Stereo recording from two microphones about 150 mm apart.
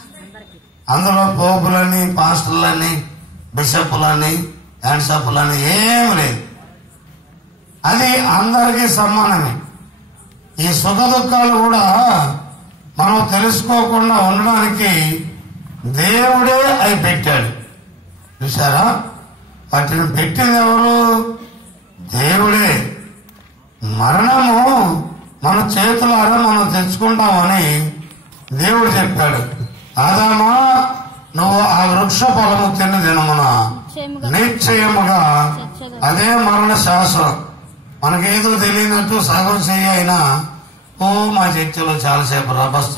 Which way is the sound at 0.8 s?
30° left (ahead or behind).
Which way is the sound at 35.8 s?
35° left (ahead or behind).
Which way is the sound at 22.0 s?
30° left (ahead or behind).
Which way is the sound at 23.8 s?
30° left (ahead or behind).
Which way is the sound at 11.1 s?
30° left (ahead or behind).